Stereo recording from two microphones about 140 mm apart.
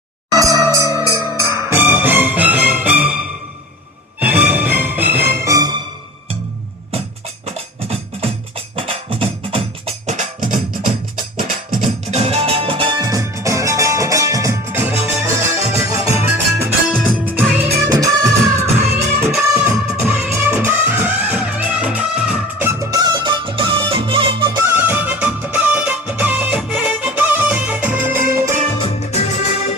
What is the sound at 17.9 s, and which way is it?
Music, 25° right (ahead or behind).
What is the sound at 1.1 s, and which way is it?
Music, 20° right (ahead or behind).